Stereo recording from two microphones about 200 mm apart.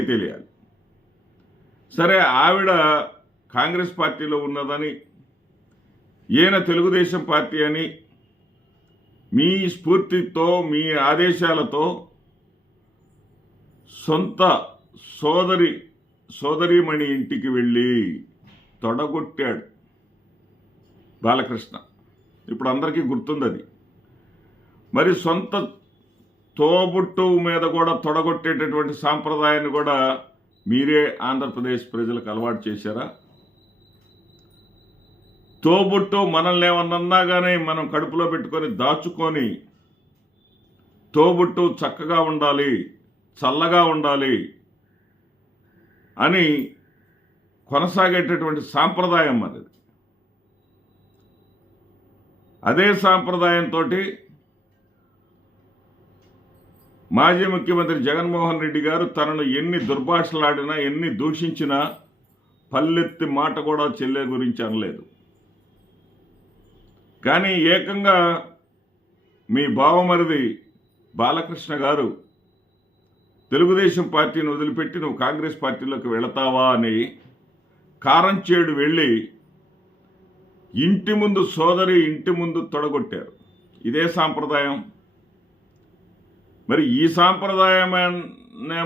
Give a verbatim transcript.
తెలియాలి. సరే, ఆవిడ కాంగ్రెస్ పార్టీలో ఉన్నదని, ఈయన తెలుగుదేశం పార్టీ అని మీ స్ఫూర్తితో, మీ ఆదేశాలతో సొంత సోదరి సోదరీమణి ఇంటికి వెళ్ళి తొడగొట్టాడు బాలకృష్ణ. ఇప్పుడు అందరికీ గుర్తుంది అది. మరి సొంత తోబుట్టు మీద కూడా తొడగొట్టేటటువంటి సాంప్రదాయాన్ని కూడా మీరే ఆంధ్రప్రదేశ్ ప్రజలకు అలవాటు చేశారా? తోబుట్టు మనల్ని ఏమన్నా కానీ మనం కడుపులో పెట్టుకొని దాచుకొని, తోబుట్టు చక్కగా ఉండాలి, చల్లగా ఉండాలి అని కొనసాగేటటువంటి సాంప్రదాయం అనేది. అదే సాంప్రదాయంతో మాజీ ముఖ్యమంత్రి జగన్మోహన్ రెడ్డి గారు తనను ఎన్ని దుర్భాషలాడినా, ఎన్ని దూషించినా పల్లెత్తి మాట కూడా చెల్లె గురించి అనలేదు. కానీ ఏకంగా మీ బావమరిది బాలకృష్ణ గారు తెలుగుదేశం పార్టీని వదిలిపెట్టి నువ్వు కాంగ్రెస్ పార్టీలోకి వెళతావా అని కారంచేడు వెళ్ళి ఇంటి ముందు సోదరి ఇంటి ముందు తొడగొట్టారు. ఇదే సాంప్రదాయం. మరి ఈ సాంప్రదాయం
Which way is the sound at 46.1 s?
10° left (ahead or behind).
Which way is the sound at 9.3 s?
10° left (ahead or behind).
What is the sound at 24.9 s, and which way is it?
Mantra, 10° left (ahead or behind).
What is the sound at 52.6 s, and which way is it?
A man's voice, 10° left (ahead or behind).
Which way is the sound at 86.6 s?
10° left (ahead or behind).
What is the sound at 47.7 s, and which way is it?
A man's voice, 10° left (ahead or behind).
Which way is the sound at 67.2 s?
10° left (ahead or behind).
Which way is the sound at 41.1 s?
10° left (ahead or behind).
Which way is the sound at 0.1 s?
10° left (ahead or behind).